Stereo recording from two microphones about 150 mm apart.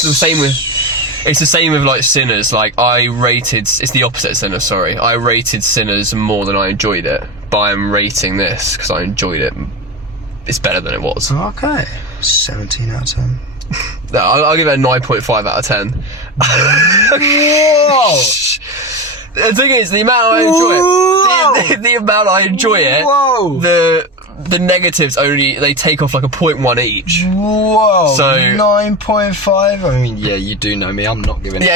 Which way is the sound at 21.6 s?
25° right (ahead or behind).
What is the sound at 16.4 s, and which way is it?
Throat clearing, 20° right (ahead or behind).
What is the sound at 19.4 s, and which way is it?
Speech, 25° right (ahead or behind).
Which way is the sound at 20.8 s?
25° left (ahead or behind).